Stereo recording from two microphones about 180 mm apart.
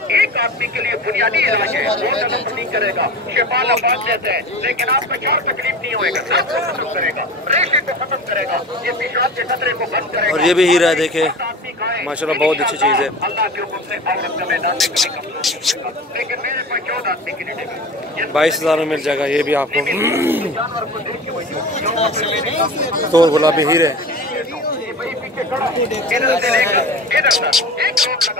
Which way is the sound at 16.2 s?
55° right (ahead or behind).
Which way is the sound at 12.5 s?
65° right (ahead or behind).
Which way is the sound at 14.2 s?
60° right (ahead or behind).